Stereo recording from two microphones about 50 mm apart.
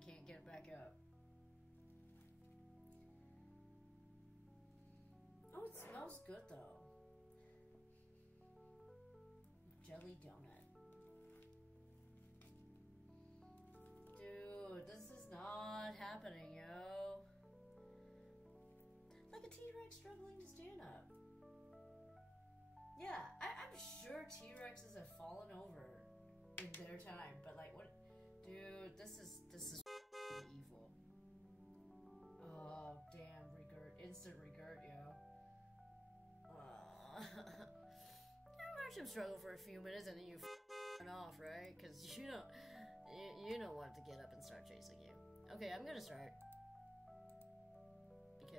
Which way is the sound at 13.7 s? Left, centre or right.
Left.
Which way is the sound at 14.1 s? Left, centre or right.
Left.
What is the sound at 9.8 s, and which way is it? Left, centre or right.
Speech, left.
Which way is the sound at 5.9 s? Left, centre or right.
Left.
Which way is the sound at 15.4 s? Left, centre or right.
Centre.